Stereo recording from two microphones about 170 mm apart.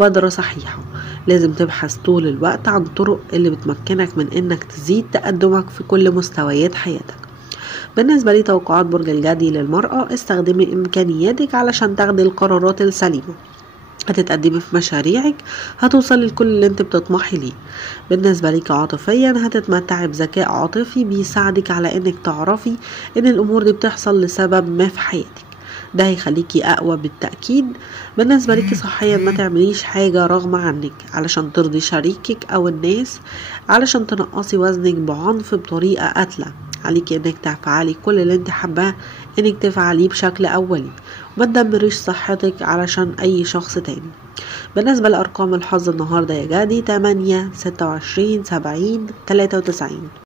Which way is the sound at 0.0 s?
20° right (ahead or behind).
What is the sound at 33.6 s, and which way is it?
Speech, 20° right (ahead or behind).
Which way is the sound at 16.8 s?
20° right (ahead or behind).